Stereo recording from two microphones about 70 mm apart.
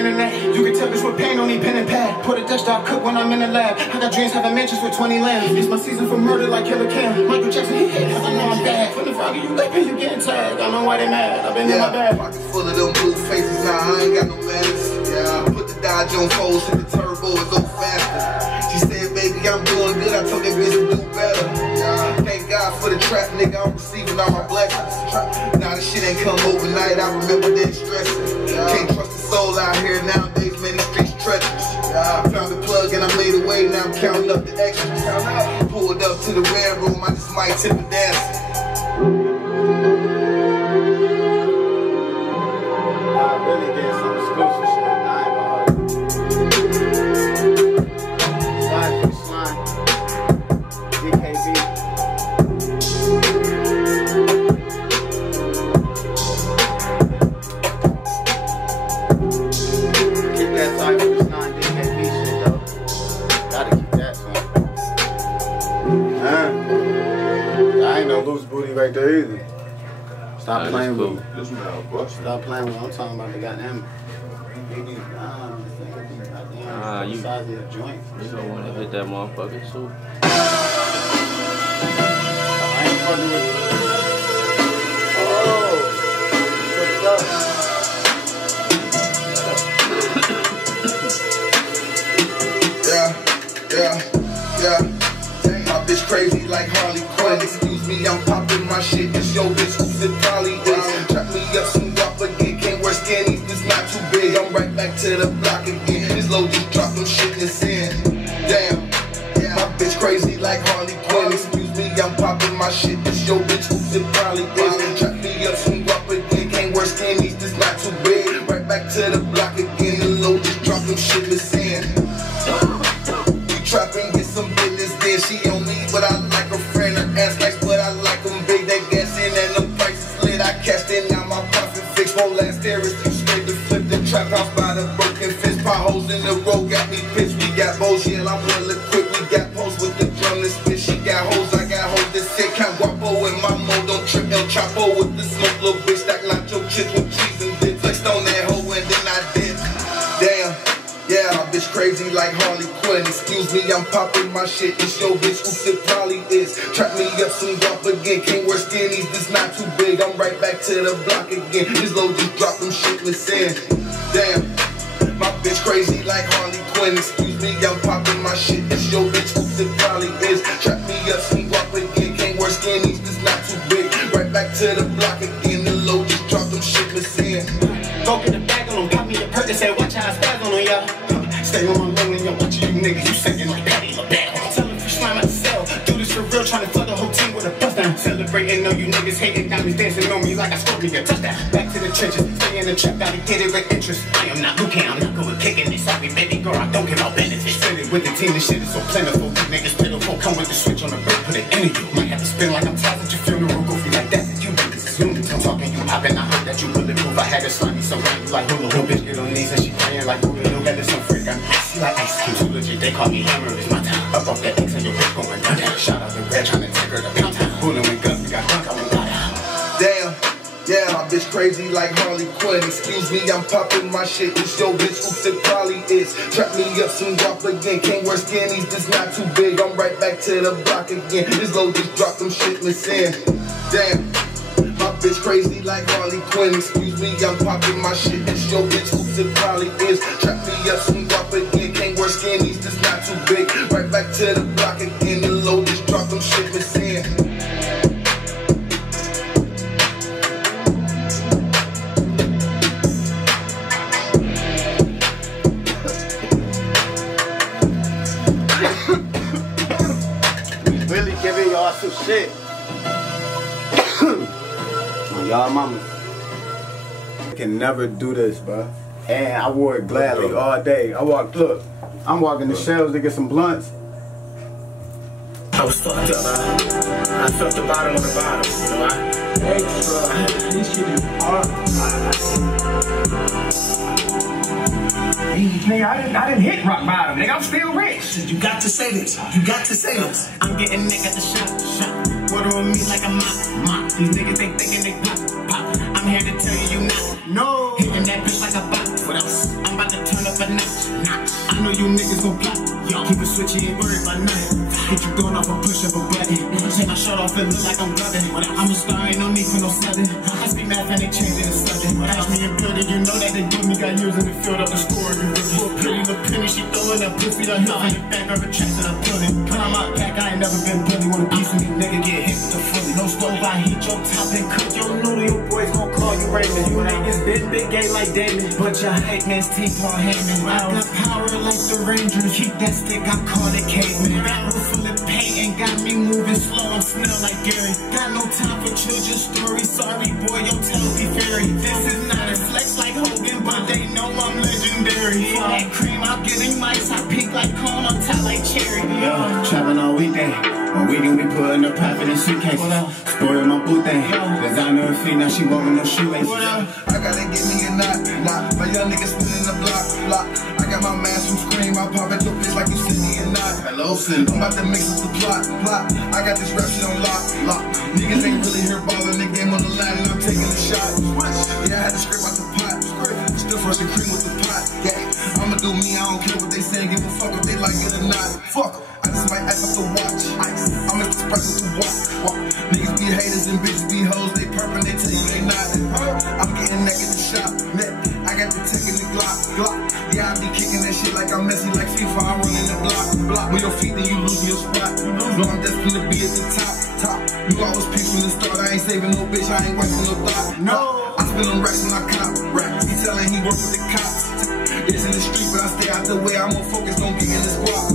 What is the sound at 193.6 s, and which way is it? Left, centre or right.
Music, centre.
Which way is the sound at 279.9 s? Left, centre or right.
Centre.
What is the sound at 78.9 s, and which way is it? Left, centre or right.
Speech, centre.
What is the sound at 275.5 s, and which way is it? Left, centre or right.
Music, left.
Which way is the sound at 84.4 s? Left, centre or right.
Centre.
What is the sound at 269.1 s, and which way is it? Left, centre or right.
Speech, centre.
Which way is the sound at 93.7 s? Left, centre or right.
Left.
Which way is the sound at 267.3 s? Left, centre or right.
Centre.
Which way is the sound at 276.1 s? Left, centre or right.
Centre.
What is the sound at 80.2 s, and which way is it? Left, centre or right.
Music, centre.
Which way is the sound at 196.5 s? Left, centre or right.
Centre.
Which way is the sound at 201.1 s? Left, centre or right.
Centre.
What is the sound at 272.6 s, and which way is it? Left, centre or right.
Speech, centre.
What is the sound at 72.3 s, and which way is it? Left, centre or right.
Speech, centre.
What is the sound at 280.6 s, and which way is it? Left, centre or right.
Music, centre.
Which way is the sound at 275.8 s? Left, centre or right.
Left.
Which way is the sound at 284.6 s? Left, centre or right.
Left.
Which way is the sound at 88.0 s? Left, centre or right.
Centre.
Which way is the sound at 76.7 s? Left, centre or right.
Centre.